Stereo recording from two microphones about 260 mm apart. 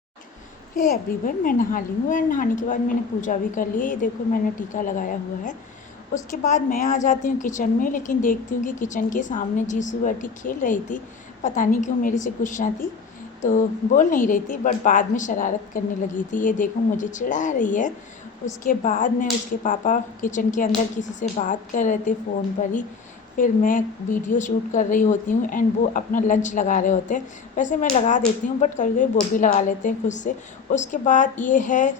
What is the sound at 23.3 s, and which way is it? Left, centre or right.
A woman's voice, left.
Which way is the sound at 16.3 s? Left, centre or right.
Left.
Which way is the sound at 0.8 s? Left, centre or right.
Left.